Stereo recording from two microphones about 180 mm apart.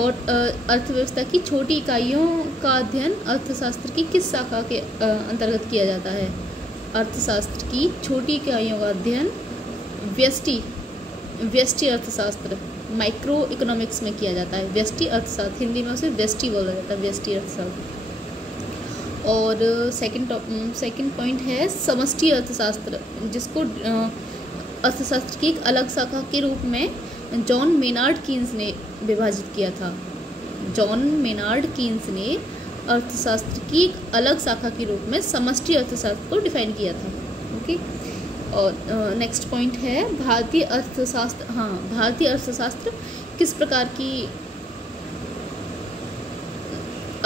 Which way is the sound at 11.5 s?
40° right (ahead or behind).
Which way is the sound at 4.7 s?
5° left (ahead or behind).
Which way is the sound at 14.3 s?
45° right (ahead or behind).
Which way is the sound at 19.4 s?
5° left (ahead or behind).